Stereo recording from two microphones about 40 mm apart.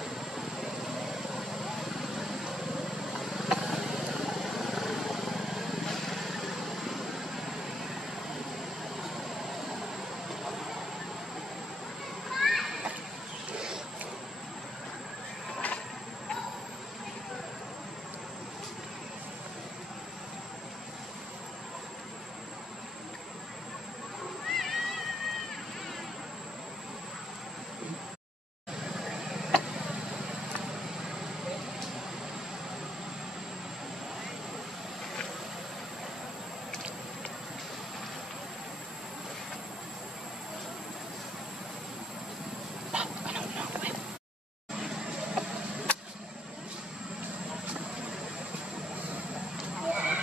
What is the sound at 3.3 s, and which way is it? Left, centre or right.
Vehicle, centre.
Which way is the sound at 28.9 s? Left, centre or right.
Centre.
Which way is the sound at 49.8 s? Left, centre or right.
Right.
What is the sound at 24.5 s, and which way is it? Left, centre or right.
Cat, centre.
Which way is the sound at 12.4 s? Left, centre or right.
Centre.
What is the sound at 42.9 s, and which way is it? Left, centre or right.
Dog, right.